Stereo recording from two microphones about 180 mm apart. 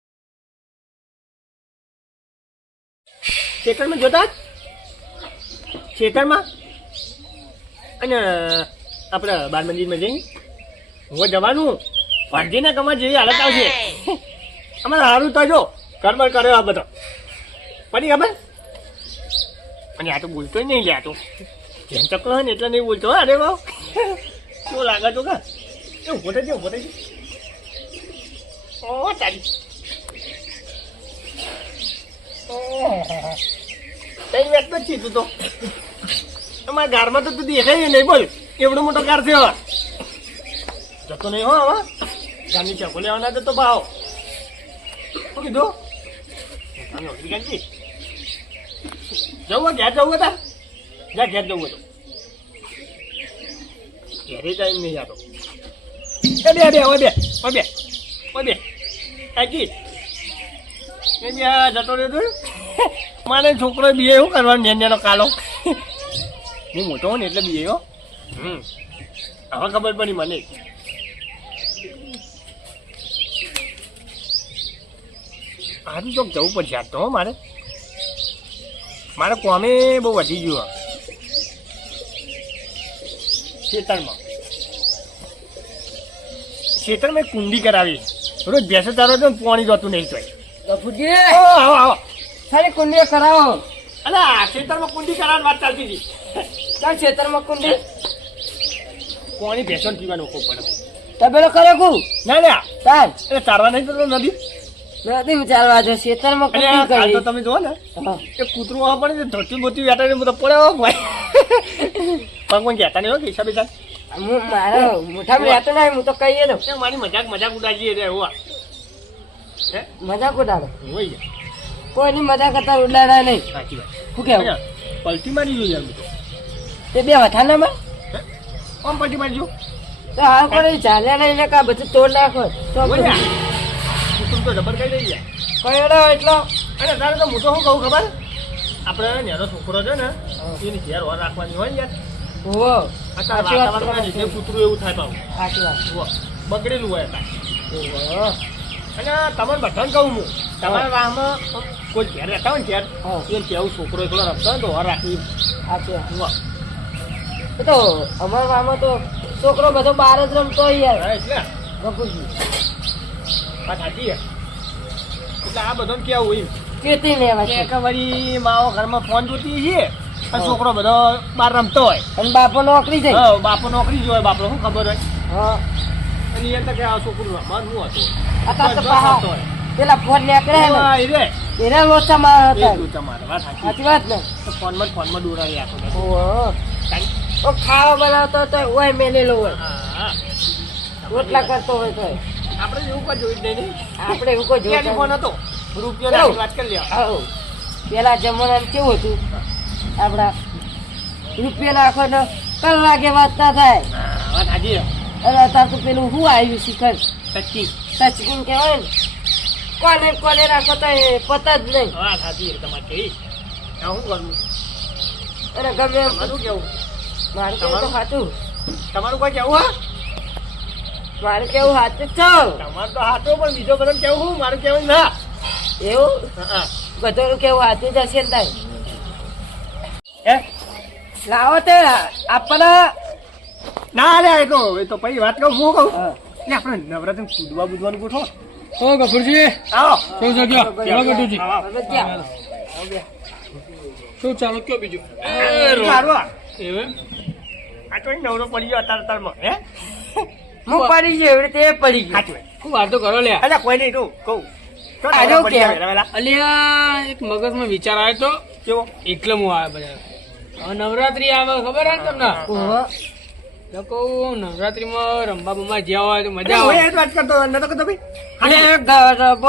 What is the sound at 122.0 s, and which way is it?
A man's voice, 25° left (ahead or behind).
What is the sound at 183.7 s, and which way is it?
Speech, 10° left (ahead or behind).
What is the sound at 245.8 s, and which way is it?
Speech, 15° left (ahead or behind).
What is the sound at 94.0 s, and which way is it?
A man's voice, centre (ahead or behind).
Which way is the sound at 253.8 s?
20° left (ahead or behind).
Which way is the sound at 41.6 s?
30° left (ahead or behind).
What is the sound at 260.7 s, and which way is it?
Speech, 5° left (ahead or behind).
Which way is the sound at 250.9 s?
25° left (ahead or behind).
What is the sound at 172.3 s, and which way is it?
Speech, 10° left (ahead or behind).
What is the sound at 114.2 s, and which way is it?
Speech, 10° left (ahead or behind).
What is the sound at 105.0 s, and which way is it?
A man's voice, 25° left (ahead or behind).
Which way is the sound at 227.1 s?
40° left (ahead or behind).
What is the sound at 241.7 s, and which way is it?
A man's voice, 30° left (ahead or behind).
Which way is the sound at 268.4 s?
30° left (ahead or behind).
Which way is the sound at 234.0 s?
Centre (ahead or behind).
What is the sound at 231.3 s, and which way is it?
Speech, 15° left (ahead or behind).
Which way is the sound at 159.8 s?
10° left (ahead or behind).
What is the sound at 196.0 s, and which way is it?
Speech, centre (ahead or behind).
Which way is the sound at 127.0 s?
10° left (ahead or behind).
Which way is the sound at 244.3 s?
Centre (ahead or behind).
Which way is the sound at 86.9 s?
5° left (ahead or behind).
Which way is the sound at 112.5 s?
Centre (ahead or behind).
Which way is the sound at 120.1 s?
15° left (ahead or behind).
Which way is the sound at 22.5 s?
Centre (ahead or behind).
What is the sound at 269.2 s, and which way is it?
Speech, 10° left (ahead or behind).